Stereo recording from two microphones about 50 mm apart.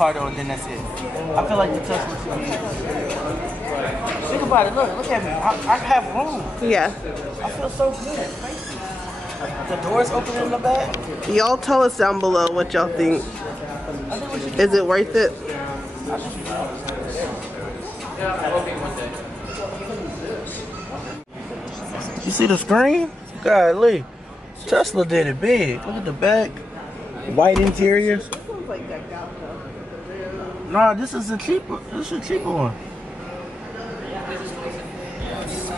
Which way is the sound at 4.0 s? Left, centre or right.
Left.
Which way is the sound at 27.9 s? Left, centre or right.
Left.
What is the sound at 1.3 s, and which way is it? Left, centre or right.
Speech, centre.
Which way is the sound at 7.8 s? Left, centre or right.
Right.